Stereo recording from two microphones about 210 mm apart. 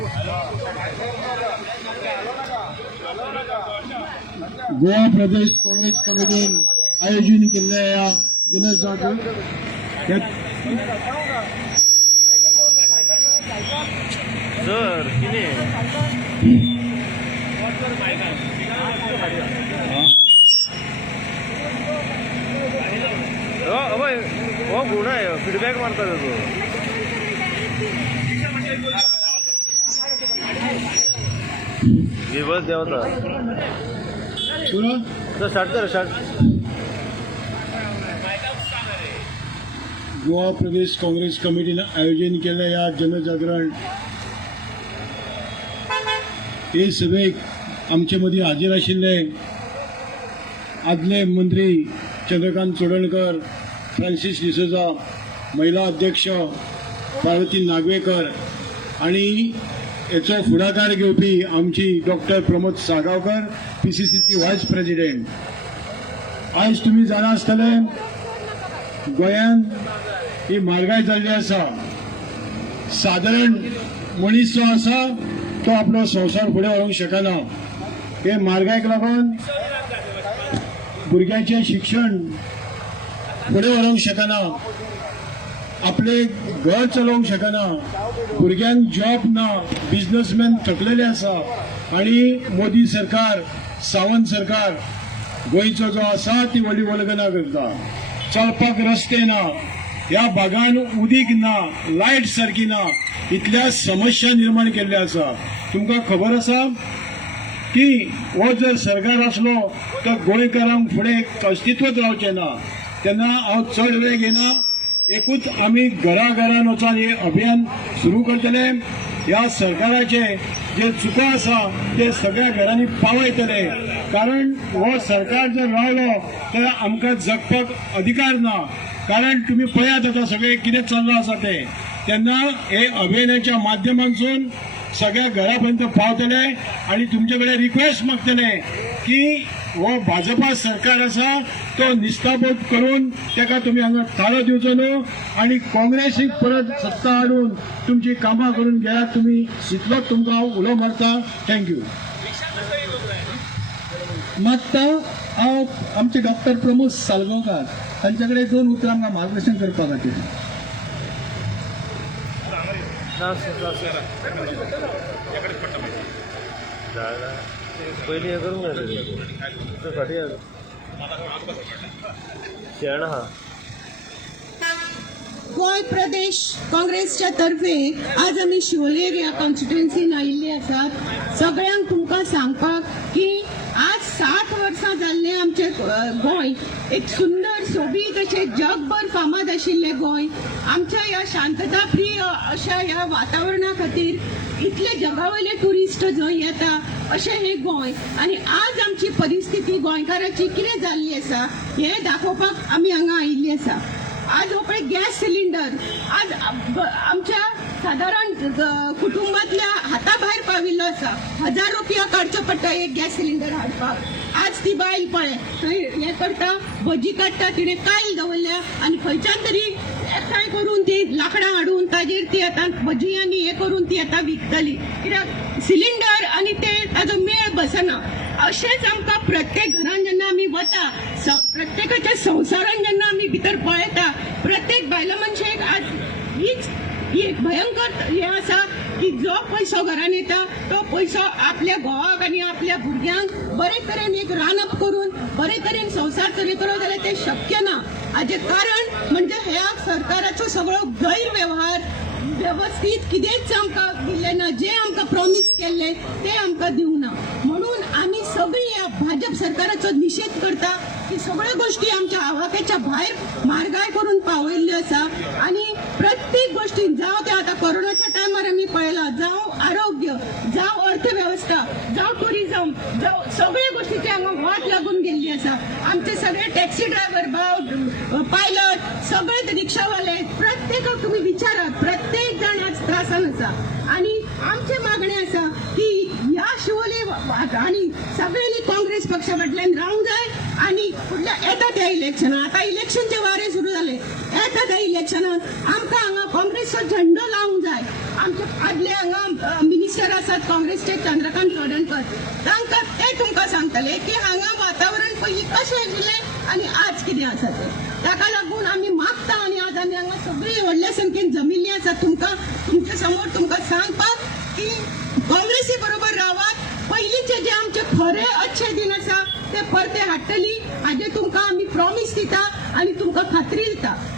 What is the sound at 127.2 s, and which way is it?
A man's voice, 55° right (ahead or behind).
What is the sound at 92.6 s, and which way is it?
A man's voice, 50° right (ahead or behind).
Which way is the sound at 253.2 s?
50° right (ahead or behind).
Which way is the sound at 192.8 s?
50° right (ahead or behind).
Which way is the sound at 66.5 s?
50° right (ahead or behind).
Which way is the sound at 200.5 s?
50° right (ahead or behind).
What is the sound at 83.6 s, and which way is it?
A man's voice, 45° right (ahead or behind).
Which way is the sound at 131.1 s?
60° right (ahead or behind).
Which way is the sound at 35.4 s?
10° left (ahead or behind).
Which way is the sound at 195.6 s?
45° right (ahead or behind).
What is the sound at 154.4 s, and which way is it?
A man's voice, 50° right (ahead or behind).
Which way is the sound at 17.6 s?
60° right (ahead or behind).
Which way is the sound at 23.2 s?
55° right (ahead or behind).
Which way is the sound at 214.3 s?
50° right (ahead or behind).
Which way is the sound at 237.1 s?
65° right (ahead or behind).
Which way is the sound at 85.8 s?
50° right (ahead or behind).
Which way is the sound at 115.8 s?
50° right (ahead or behind).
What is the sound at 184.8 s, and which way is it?
A woman's voice, 50° right (ahead or behind).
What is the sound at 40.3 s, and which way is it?
Speech, 45° right (ahead or behind).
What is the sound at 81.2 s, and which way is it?
A man's voice, 45° right (ahead or behind).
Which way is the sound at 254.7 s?
50° right (ahead or behind).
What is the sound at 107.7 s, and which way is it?
A man's voice, 55° right (ahead or behind).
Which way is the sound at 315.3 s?
50° right (ahead or behind).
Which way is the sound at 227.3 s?
65° right (ahead or behind).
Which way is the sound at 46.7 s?
45° right (ahead or behind).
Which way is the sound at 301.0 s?
50° right (ahead or behind).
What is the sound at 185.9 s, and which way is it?
A man's voice, 50° right (ahead or behind).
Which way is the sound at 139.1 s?
55° right (ahead or behind).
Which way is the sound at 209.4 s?
50° right (ahead or behind).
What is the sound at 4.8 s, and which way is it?
Speech, 50° right (ahead or behind).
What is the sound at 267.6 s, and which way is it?
A man's voice, 50° right (ahead or behind).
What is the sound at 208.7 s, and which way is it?
Music, 45° right (ahead or behind).